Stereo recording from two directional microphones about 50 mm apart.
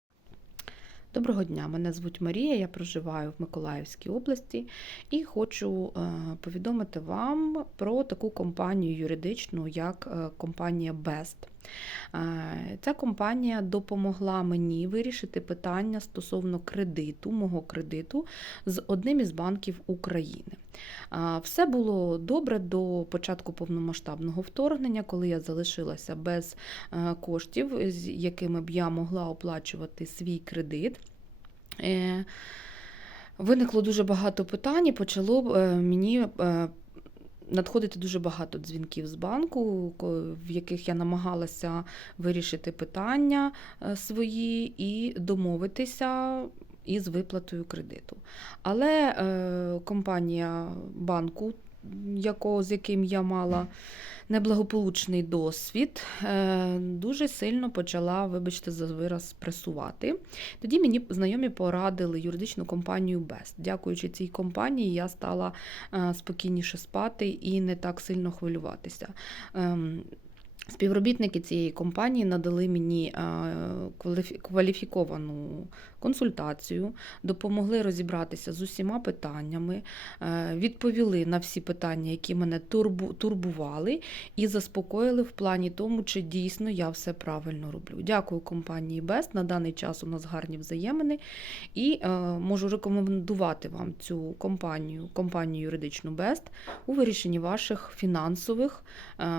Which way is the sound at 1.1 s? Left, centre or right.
Left.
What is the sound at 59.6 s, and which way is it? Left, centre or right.
Speech, left.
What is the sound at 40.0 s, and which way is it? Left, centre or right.
Speech, left.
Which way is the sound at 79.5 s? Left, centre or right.
Left.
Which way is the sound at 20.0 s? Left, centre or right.
Left.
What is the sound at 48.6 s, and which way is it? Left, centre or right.
Speech, left.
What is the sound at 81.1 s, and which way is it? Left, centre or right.
A woman's voice, left.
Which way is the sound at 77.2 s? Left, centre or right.
Left.